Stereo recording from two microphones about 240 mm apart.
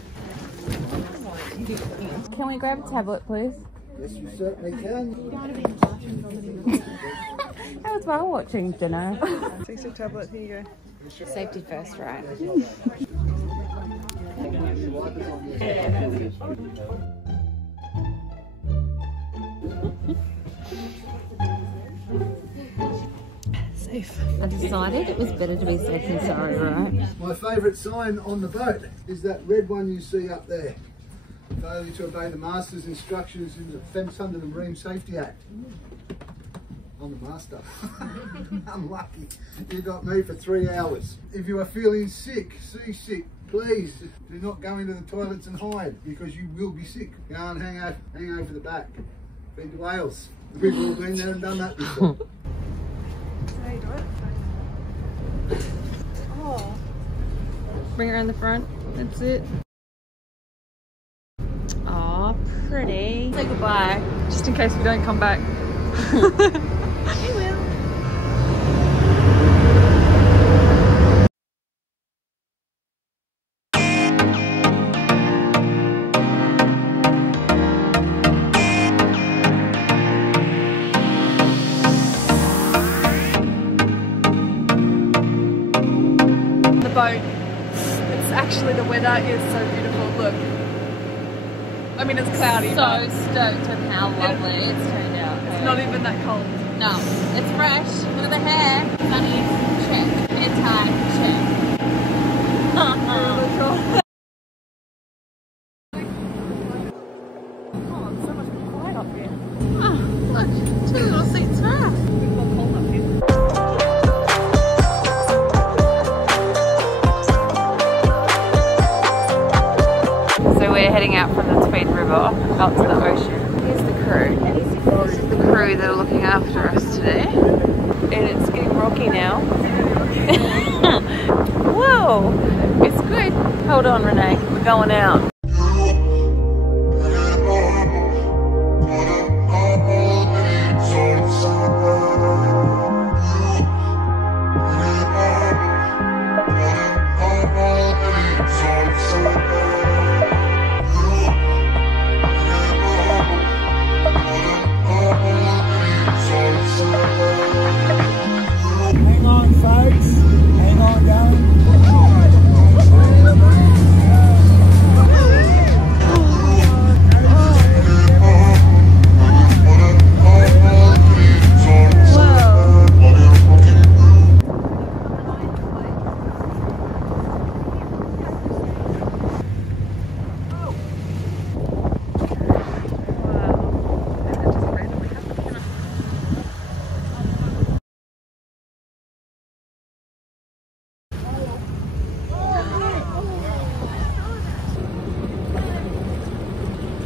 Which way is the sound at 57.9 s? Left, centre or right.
Centre.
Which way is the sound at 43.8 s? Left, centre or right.
Centre.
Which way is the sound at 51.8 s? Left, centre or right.
Centre.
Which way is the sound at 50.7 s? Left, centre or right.
Right.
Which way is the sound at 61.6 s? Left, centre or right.
Centre.